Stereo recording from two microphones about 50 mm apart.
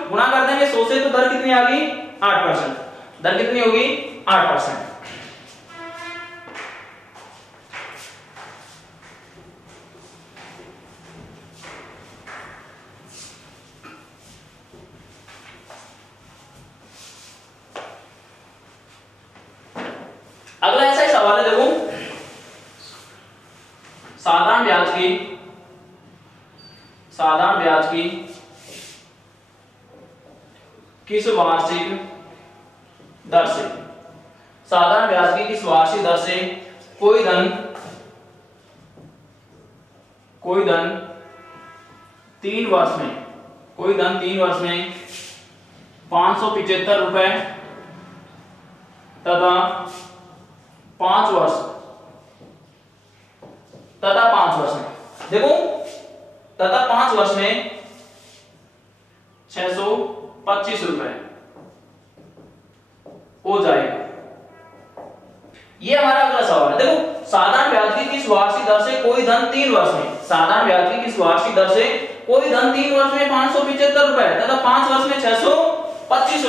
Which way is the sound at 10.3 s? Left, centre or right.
Centre.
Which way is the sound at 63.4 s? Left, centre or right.
Centre.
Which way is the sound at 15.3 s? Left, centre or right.
Centre.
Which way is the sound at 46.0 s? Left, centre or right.
Centre.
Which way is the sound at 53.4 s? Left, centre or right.
Centre.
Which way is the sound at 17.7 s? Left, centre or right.
Centre.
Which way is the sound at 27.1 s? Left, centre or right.
Centre.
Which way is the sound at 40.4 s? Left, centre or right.
Centre.